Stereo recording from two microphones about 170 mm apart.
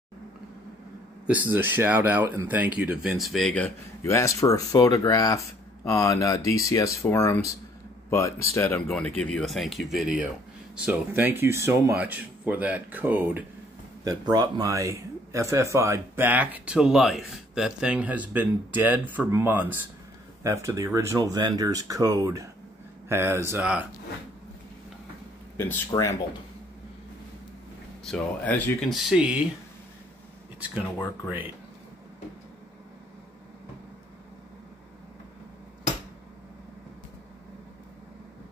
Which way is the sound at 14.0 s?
20° right (ahead or behind).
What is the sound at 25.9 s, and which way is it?
Speech, 20° left (ahead or behind).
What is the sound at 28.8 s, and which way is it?
Speech, centre (ahead or behind).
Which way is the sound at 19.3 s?
15° right (ahead or behind).